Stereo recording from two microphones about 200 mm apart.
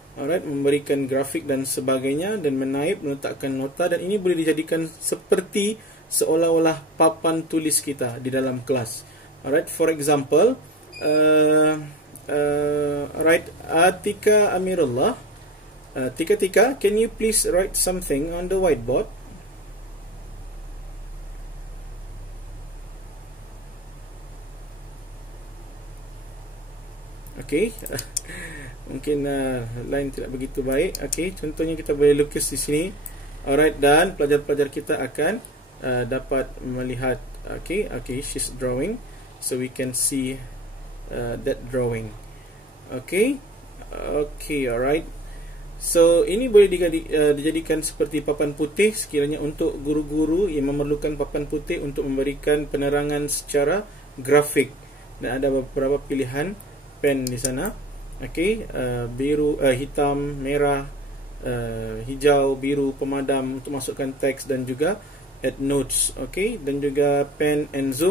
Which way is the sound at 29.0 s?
50° left (ahead or behind).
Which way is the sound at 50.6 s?
50° left (ahead or behind).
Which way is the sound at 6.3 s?
45° left (ahead or behind).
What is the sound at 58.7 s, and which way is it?
Speech, 50° left (ahead or behind).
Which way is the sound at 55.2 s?
45° left (ahead or behind).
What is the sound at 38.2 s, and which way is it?
Speech, 50° left (ahead or behind).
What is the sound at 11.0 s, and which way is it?
Speech, 50° left (ahead or behind).